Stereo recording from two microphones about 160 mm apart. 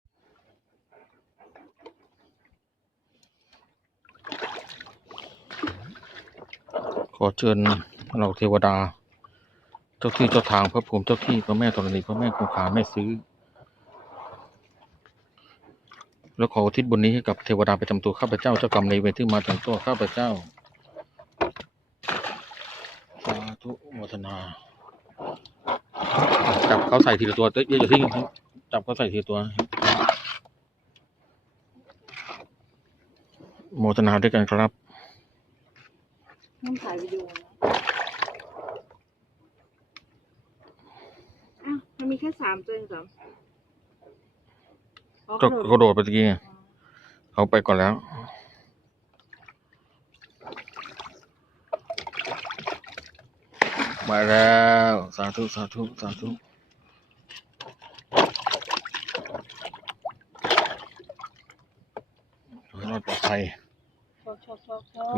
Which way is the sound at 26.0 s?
40° left (ahead or behind).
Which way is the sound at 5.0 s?
25° left (ahead or behind).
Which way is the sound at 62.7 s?
Centre (ahead or behind).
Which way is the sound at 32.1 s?
5° right (ahead or behind).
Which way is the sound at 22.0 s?
10° left (ahead or behind).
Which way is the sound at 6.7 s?
25° left (ahead or behind).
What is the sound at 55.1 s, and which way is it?
A man's voice, 15° right (ahead or behind).